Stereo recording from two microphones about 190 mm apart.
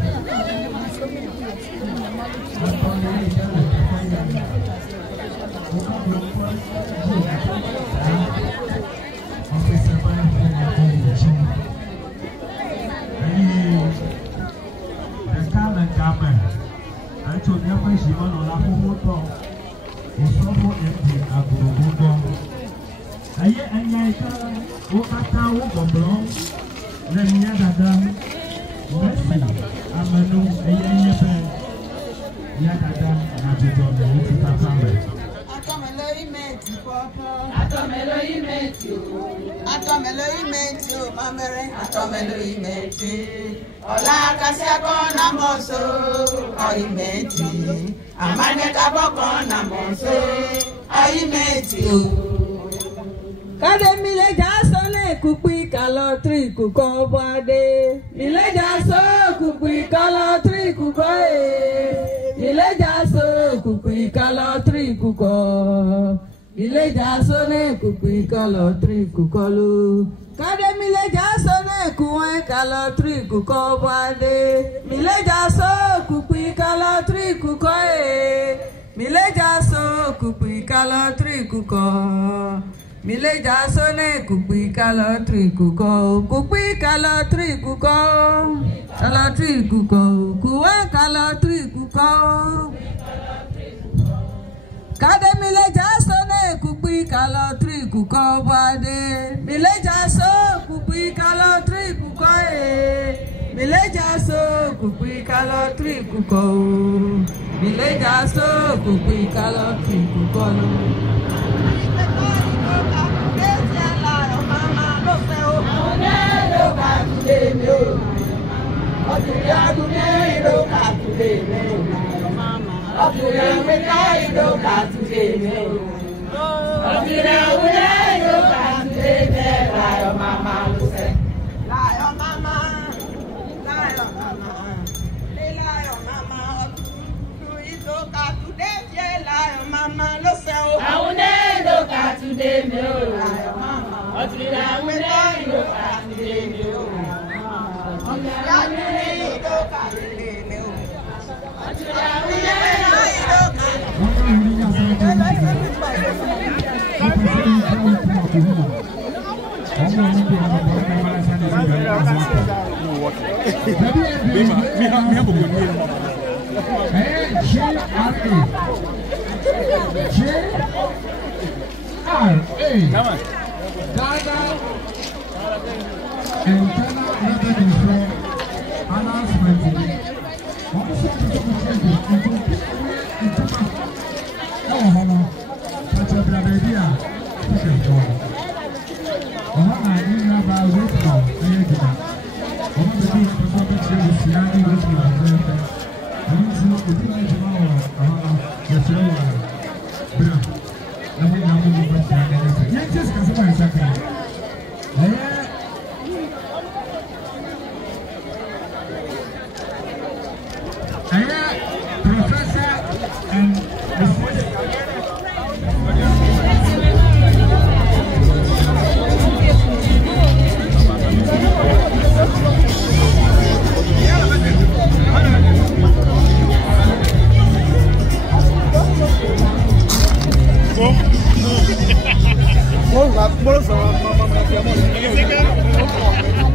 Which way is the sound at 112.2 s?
20° right (ahead or behind).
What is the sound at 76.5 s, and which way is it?
Music, 20° right (ahead or behind).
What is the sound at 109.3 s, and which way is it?
Music, 25° right (ahead or behind).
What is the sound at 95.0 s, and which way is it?
Music, 55° right (ahead or behind).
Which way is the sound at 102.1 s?
70° right (ahead or behind).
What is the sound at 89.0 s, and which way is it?
Speech, 70° right (ahead or behind).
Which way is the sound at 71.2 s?
20° right (ahead or behind).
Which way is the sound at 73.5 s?
15° right (ahead or behind).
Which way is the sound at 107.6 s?
35° right (ahead or behind).